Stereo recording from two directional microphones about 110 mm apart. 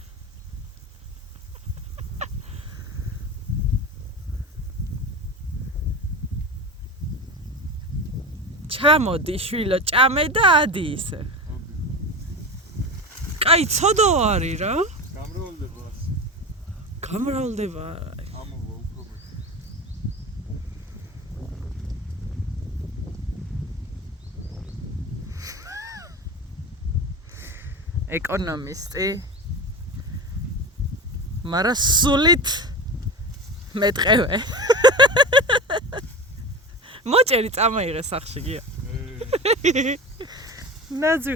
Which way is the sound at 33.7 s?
40° right (ahead or behind).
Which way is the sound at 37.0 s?
70° right (ahead or behind).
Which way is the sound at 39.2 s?
70° right (ahead or behind).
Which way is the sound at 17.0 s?
90° right.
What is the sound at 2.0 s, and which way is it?
Fowl, 90° right.